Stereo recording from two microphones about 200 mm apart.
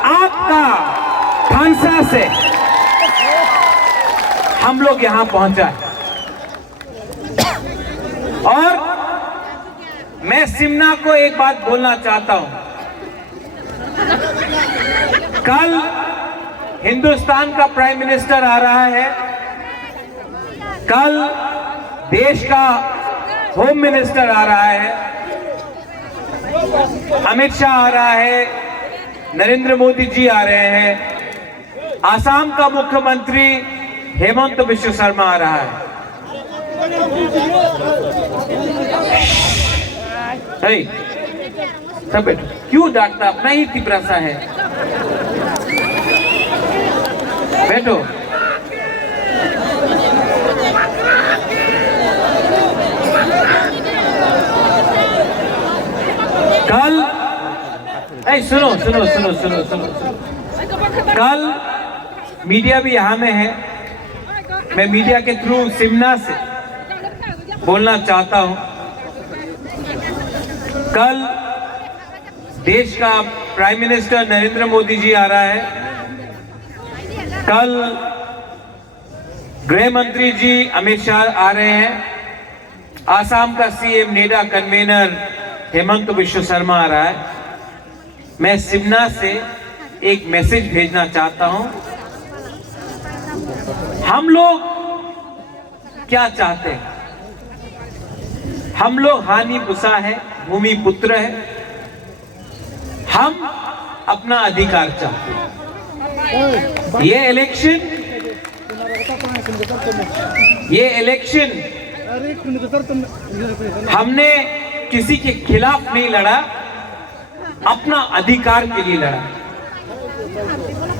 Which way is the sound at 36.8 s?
35° right (ahead or behind).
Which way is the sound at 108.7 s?
60° right (ahead or behind).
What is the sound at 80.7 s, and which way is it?
A man's voice, 15° left (ahead or behind).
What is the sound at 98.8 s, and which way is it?
A man's voice, 15° left (ahead or behind).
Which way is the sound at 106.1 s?
45° right (ahead or behind).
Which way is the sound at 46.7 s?
35° right (ahead or behind).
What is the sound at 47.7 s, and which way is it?
Speech, 15° left (ahead or behind).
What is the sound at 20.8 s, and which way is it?
A man's voice, 15° left (ahead or behind).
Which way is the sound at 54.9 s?
30° right (ahead or behind).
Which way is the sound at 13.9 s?
50° right (ahead or behind).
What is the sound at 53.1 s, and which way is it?
Chatter, 55° right (ahead or behind).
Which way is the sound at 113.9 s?
15° left (ahead or behind).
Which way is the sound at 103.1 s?
15° left (ahead or behind).